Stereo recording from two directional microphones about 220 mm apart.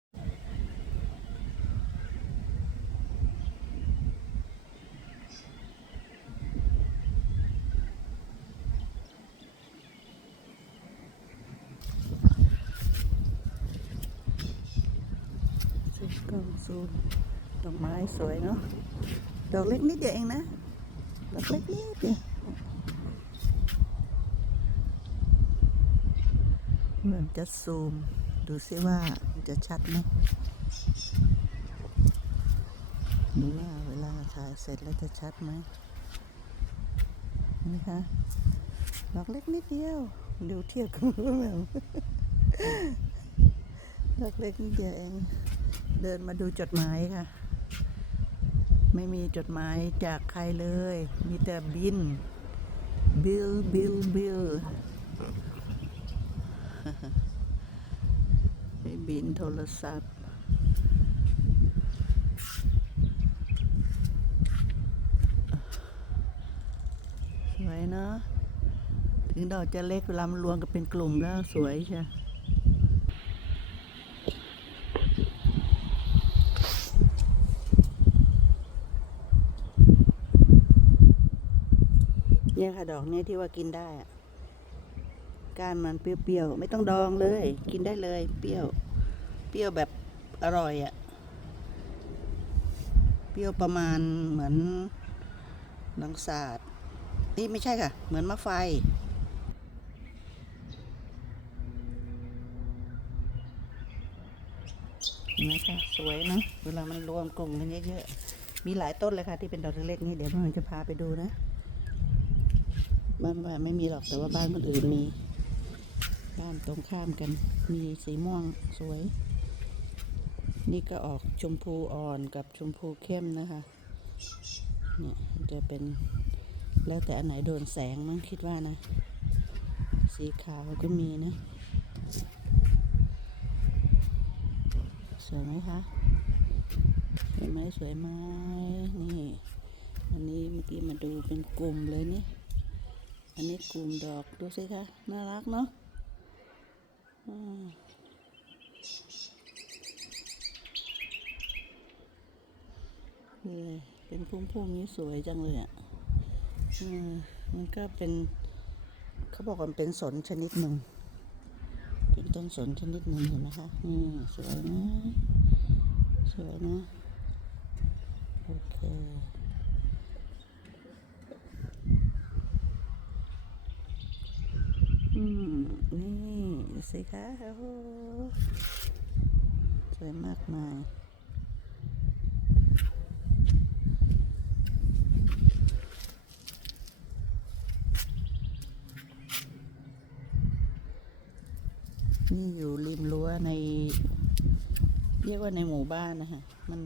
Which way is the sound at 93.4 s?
Centre (ahead or behind).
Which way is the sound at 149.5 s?
40° right (ahead or behind).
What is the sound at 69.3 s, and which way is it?
Speech, 5° right (ahead or behind).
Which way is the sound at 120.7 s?
25° right (ahead or behind).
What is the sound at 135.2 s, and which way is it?
Speech, 20° right (ahead or behind).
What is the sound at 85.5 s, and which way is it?
Speech, 10° left (ahead or behind).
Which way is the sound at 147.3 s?
25° right (ahead or behind).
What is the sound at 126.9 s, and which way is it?
Speech, 25° right (ahead or behind).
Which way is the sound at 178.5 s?
15° right (ahead or behind).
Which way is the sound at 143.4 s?
25° right (ahead or behind).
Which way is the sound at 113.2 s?
20° right (ahead or behind).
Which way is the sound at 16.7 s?
10° right (ahead or behind).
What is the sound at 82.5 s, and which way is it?
Speech, 10° left (ahead or behind).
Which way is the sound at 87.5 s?
5° left (ahead or behind).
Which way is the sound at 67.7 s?
5° right (ahead or behind).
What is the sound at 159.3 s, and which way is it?
Speech, 20° right (ahead or behind).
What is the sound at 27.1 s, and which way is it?
Speech, 10° right (ahead or behind).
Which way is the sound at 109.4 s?
5° right (ahead or behind).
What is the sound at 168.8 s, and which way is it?
Speech, 15° right (ahead or behind).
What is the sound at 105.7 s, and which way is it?
Speech, 5° right (ahead or behind).